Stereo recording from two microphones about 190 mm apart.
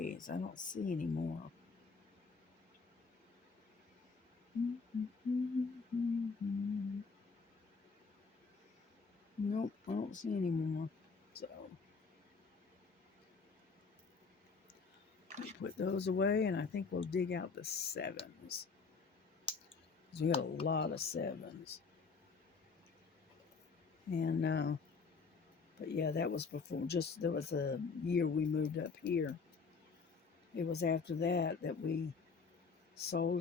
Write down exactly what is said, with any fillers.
I don't see any more. Nope, I don't see any more. So put those away, and I think we'll dig out the sevens. We got a lot of sevens. And uh, but yeah, that was before. Just there was a year we moved up here. It was after that that we sold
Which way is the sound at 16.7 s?
65° left (ahead or behind).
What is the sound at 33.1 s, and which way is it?
Speech, 60° left (ahead or behind).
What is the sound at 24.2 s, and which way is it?
Speech, 65° left (ahead or behind).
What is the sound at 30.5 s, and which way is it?
Speech, 60° left (ahead or behind).